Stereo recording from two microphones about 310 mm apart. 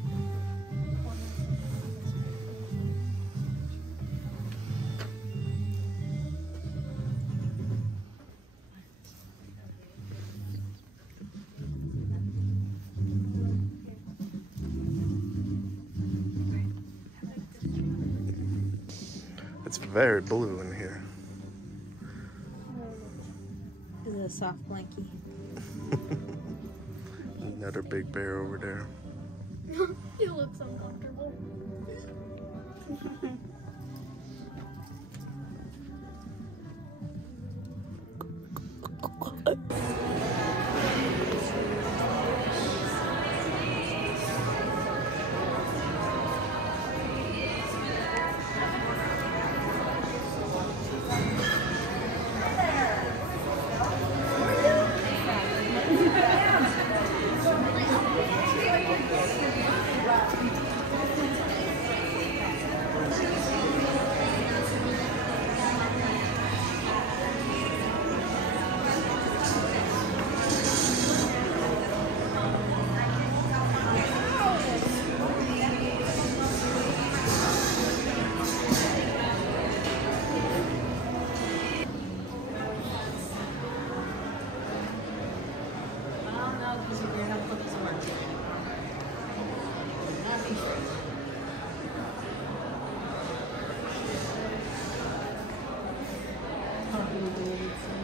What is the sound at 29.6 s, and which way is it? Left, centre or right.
Speech, right.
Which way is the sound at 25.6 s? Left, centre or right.
Centre.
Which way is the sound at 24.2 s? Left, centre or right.
Left.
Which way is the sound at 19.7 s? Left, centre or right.
Centre.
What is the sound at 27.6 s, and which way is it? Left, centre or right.
Speech, centre.